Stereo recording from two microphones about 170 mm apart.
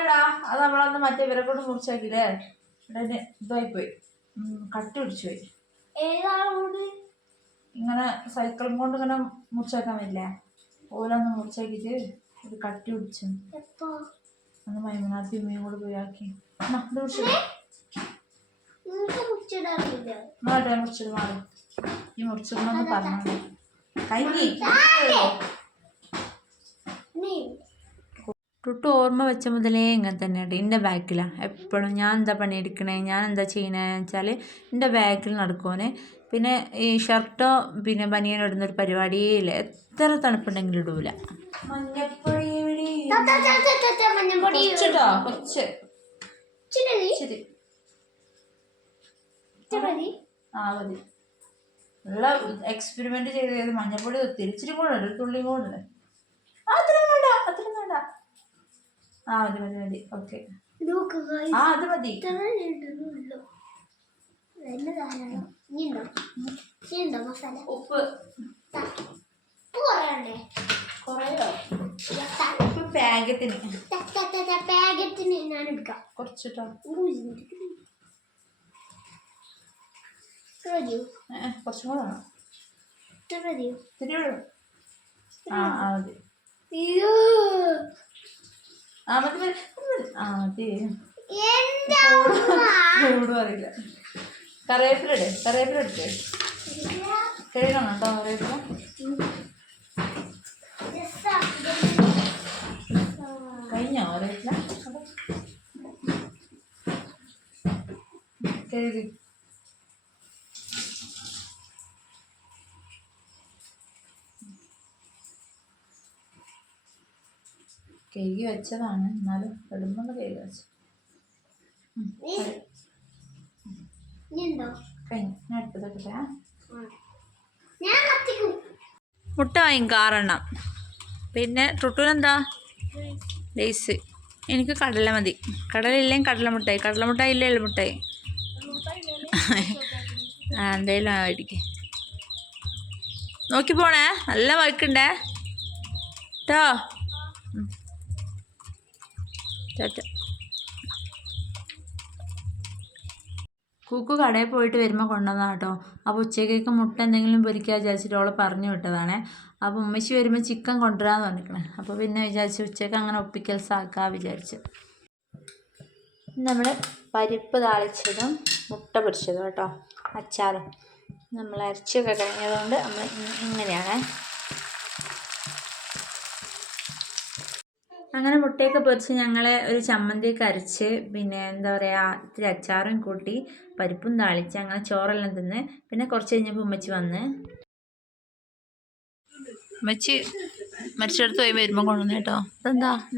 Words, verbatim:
അത് നമ്മളന്ന് മറ്റേ ഇവരെ കൊണ്ട് മുറിച്ചാക്കില്ലേ ഇവിടെ ഇതായി പോയി, കട്ടി പിടിച്ചു പോയി. ഇങ്ങനെ സൈക്കിളും കൊണ്ട് ഇങ്ങനെ മുറിച്ചാക്കാൻ പറ്റില്ല, ഓലൊന്ന് മുറിച്ചാക്കിട്ട് ഇത് കട്ടി പിടിച്ചു. അന്ന് മൈമനാത്തി ഉമ്മയും കൂടെ പോയി ആക്കി മുറിച്ചിടാ മുറിച്ചിട് മാറി ഈ മുറിച്ചിടണമെന്ന് പറഞ്ഞു കഴിഞ്ഞി. ടുട്ടു ഓർമ്മ വെച്ച മുതലേ ഇങ്ങനെ തന്നെയുണ്ട് എൻ്റെ ബാക്കിലാണ് എപ്പോഴും. ഞാൻ എന്താ പണിയെടുക്കണേ, ഞാൻ എന്താ ചെയ്യണതെന്ന് വെച്ചാൽ എൻ്റെ ബാക്കിൽ നടക്കുവാന്. പിന്നെ ഈ ഷർട്ടോ പിന്നെ ബനിയനോ ഇടുന്നൊരു പരിപാടിയേ ഇല്ല, എത്ര തണുപ്പുണ്ടെങ്കിലും ഇടൂല. മഞ്ഞപ്പൊടി കൊച്ചിട്ടോ കൊച്ച് ശരി ആ മതി. ഉള്ള എക്സ്പെരിമെന്റ് ചെയ്ത് മഞ്ഞപ്പൊടി തിരിച്ചിരി കൂടെ ഉണ്ട്, തുള്ളി കൂടെ ഉണ്ട്. അത്ര വേണ്ട അത്ര വേണ്ട ആ മതി മതി മതി ഓക്കെ ആ അത് മതി. ഉപ്പ് ഉപ്പ് പാക്കറ്റിന് പാക്കറ്റിന് ഞാൻ എടുക്കാം കുറച്ചിട്ടോ കുറച്ചും കൂടെ വേണം. ആ മതി ആ മതി ആ മതി ചൂട് അറിയില്ല. കറിവേപ്പില ഇടേ കറിവേപ്പില എടുത്തേ കഴിയണം കേട്ടോ കറിവേപ്പില. കഴിഞ്ഞോ കറിവേപ്പില കഴുകി കഴുകി വെച്ചതാണ്, എന്നാലും ഇടുമ്പോൾ കഴുകി വെച്ചു. മുട്ട വാങ്ങിക്കാറെണ്ണം. പിന്നെ ടുട്ടൂനെന്താ ലേസ്. എനിക്ക് കടല മതി. കടല ഇല്ലെങ്കിൽ കടല മുട്ടായി, കടല മുട്ടായി ഇല്ലേ എള്ളുമുട്ടായി. ആ എന്തായാലും ആയിരിക്കും നോക്കി പോണേ, നല്ല വഴക്കുണ്ടേ കേട്ടോ. കൂക്കു കടയിൽ പോയിട്ട് വരുമ്പോൾ കൊണ്ടുവന്നതാണ് കേട്ടോ. അപ്പോൾ ഉച്ചക്കേക്ക് മുട്ട എന്തെങ്കിലും പൊരിക്കാൻ വിചാരിച്ചിട്ട് അവളെ പറഞ്ഞു വിട്ടതാണേ. അപ്പോൾ ഉമ്മച്ചി വരുമ്പോൾ ചിക്കൻ കൊണ്ടുവരാമെന്ന് പറഞ്ഞിരിക്കണേ. അപ്പോൾ പിന്നെ വിചാരിച്ചു ഉച്ചക്ക് അങ്ങനെ ഒപ്പിക്കൽസാക്കാൻ വിചാരിച്ചു. നമ്മൾ പരിപ്പ് താളിച്ചതും മുട്ട പൊരിച്ചതും കേട്ടോ, അച്ചാറും. നമ്മൾ ഇറച്ചിയൊക്കെ കഴിഞ്ഞതുകൊണ്ട് നമ്മൾ ഇങ്ങനെയാണ്. അങ്ങനെ മുട്ടയൊക്കെ പൊരിച്ച് ഞങ്ങൾ ഒരു ചമ്മന്തിയൊക്കെ അരച്ച് പിന്നെ എന്താ പറയുക ഇത്തിരി അച്ചാറും കൂട്ടി പരിപ്പും താളിച്ച് അങ്ങനെ ചോറെല്ലാം തിന്ന്. പിന്നെ കുറച്ച് കഴിഞ്ഞപ്പോൾ ഉമ്മച്ചി വന്ന് ഉമ്മച്ചി മരിച്ചെടുത്ത് പോയി വരുമ്പോൾ കൊണ്ടുവന്നു കേട്ടോ. അതെന്താ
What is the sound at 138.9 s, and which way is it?
Bird, 5° left (ahead or behind).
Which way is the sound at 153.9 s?
20° left (ahead or behind).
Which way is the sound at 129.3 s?
5° left (ahead or behind).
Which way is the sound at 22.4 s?
10° left (ahead or behind).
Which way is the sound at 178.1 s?
15° left (ahead or behind).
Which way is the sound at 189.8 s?
5° left (ahead or behind).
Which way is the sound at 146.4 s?
Centre (ahead or behind).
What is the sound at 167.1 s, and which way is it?
Speech, 10° left (ahead or behind).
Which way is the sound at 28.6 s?
20° left (ahead or behind).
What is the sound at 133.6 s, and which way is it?
Speech, centre (ahead or behind).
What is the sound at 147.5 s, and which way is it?
Tick-tock, centre (ahead or behind).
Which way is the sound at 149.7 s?
Centre (ahead or behind).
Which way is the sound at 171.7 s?
5° left (ahead or behind).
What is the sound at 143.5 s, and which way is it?
Speech, centre (ahead or behind).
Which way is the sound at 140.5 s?
5° left (ahead or behind).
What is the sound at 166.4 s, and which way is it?
Speech, 5° right (ahead or behind).